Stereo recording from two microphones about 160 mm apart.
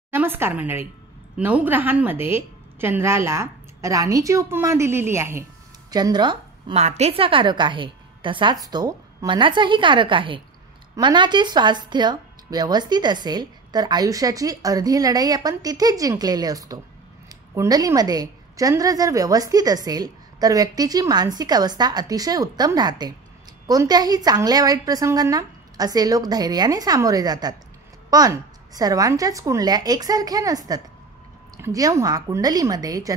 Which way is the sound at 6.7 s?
40° right (ahead or behind).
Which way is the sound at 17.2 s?
20° right (ahead or behind).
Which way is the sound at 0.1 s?
15° right (ahead or behind).